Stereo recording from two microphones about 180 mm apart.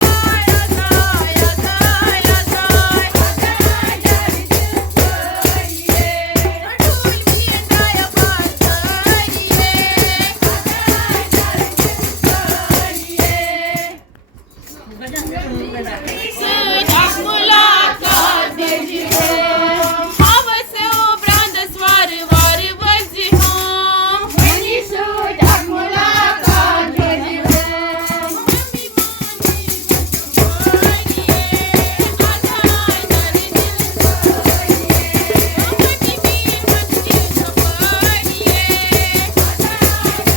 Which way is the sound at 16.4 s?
35° left (ahead or behind).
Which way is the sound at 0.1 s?
15° left (ahead or behind).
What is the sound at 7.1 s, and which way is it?
Music, 15° left (ahead or behind).